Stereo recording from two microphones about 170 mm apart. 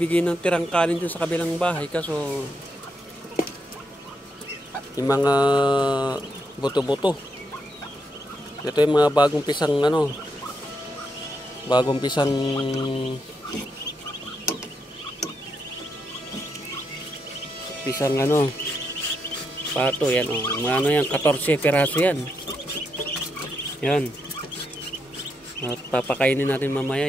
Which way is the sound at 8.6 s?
25° left (ahead or behind).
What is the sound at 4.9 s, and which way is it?
A man's voice, 20° left (ahead or behind).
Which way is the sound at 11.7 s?
25° left (ahead or behind).